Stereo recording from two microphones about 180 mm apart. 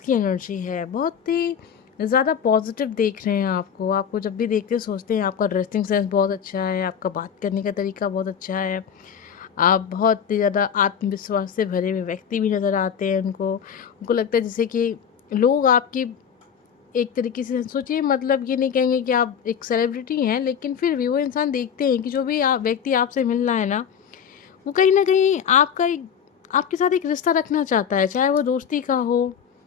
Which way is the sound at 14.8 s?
50° left (ahead or behind).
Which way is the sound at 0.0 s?
50° left (ahead or behind).